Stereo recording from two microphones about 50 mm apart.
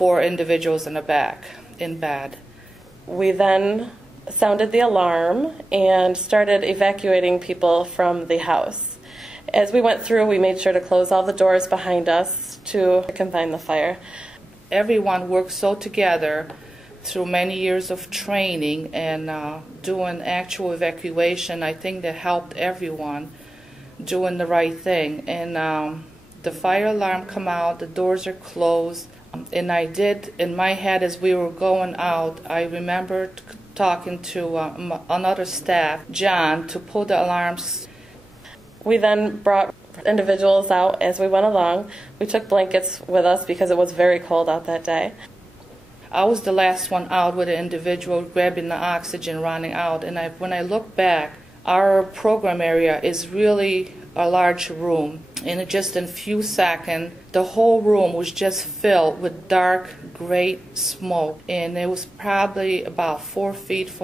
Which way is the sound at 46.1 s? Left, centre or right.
Centre.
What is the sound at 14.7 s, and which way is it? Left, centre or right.
A woman's voice, centre.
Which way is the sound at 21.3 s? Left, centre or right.
Centre.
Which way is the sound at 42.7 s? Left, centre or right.
Centre.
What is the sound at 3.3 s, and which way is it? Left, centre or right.
A woman's voice, centre.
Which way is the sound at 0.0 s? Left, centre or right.
Centre.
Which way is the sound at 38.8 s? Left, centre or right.
Centre.